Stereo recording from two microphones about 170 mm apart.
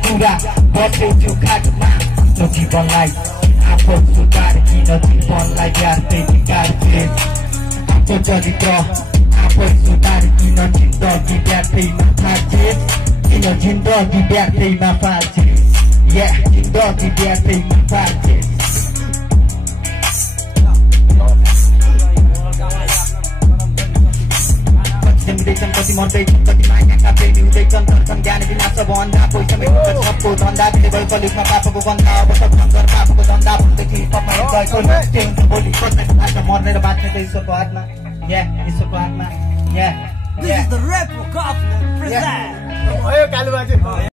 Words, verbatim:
कुरा बढ्दैछु घाटमा किन जीवनलाई आफू सुधार किन जीवनलाई ब्यार्दै निकाल्थे आफ्नो चरित्र आफू सुधार किन जिन्दगी ब्यार्दैमा फाल्थे किन जिन्दगी ब्यार्दैमा फाल्थे या जिन्दगी ब्यार्दैमा फाल्थे हुँदैछन् कति मर्दैछन् कति मायाका प्रेमी हुँदैछन् दर्शन ज्ञान विनाश भन्दा पैसा मेहनत सबको धन्दा दिने भयो कलिगमा पापको गन्दा अब सब सङ्घर्ष पापको धन्दा भन्दैथि तपाईँ गएको नष्टै हुन्छ भोलि कसै आज मर्ने र बाँच्ने त ईश्वरको हातमा या ईश्वरको हातमा या This is the rap of Kaufman present.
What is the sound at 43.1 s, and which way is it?
Speech, 10° right (ahead or behind).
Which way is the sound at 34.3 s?
15° left (ahead or behind).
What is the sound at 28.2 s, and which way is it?
Music, 15° left (ahead or behind).